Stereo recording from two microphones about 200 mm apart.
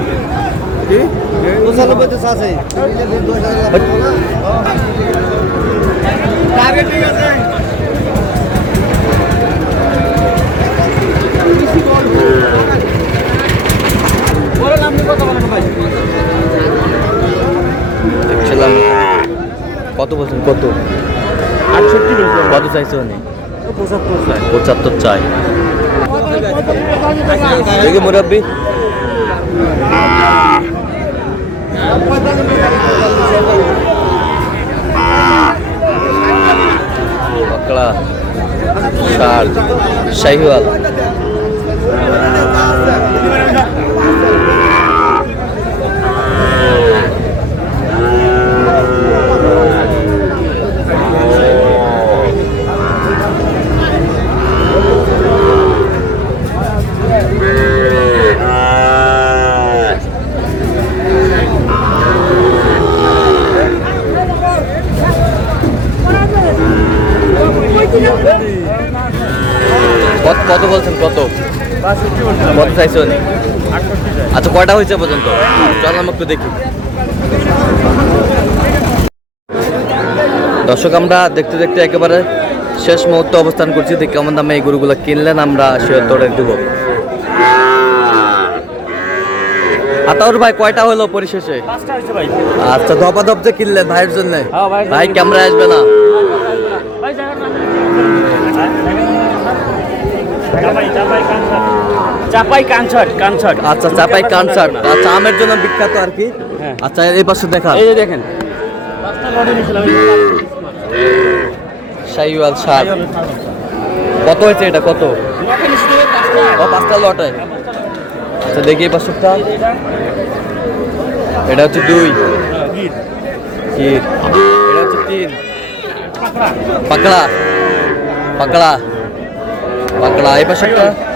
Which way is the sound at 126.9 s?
Centre (ahead or behind).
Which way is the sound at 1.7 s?
35° right (ahead or behind).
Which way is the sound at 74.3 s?
Centre (ahead or behind).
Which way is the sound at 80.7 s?
5° right (ahead or behind).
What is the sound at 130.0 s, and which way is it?
Speech, centre (ahead or behind).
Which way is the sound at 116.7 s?
10° right (ahead or behind).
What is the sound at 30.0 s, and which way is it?
Cattle, 10° left (ahead or behind).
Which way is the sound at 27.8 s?
10° left (ahead or behind).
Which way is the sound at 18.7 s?
45° left (ahead or behind).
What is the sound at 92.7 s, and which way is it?
Speech, 10° right (ahead or behind).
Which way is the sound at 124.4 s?
25° left (ahead or behind).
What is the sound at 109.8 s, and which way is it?
Speech, 45° left (ahead or behind).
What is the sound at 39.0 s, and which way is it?
Speech, 5° left (ahead or behind).